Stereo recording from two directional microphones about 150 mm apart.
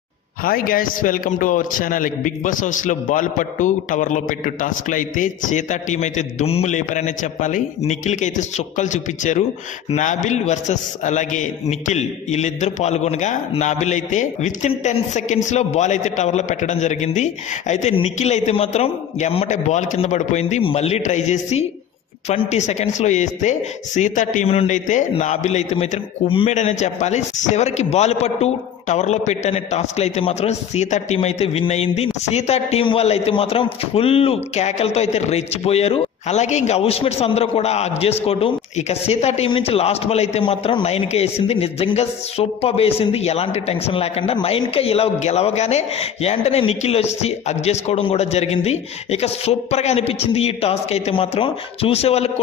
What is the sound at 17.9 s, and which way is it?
A man's voice, 45° left (ahead or behind).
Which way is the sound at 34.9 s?
45° left (ahead or behind).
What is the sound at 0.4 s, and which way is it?
A man's voice, 70° left (ahead or behind).